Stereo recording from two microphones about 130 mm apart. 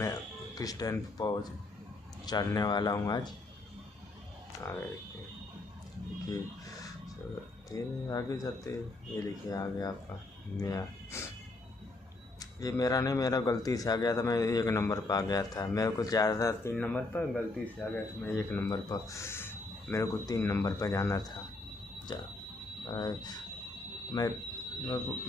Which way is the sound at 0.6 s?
30° left (ahead or behind).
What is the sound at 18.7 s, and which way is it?
A man's voice, 25° left (ahead or behind).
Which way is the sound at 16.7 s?
10° left (ahead or behind).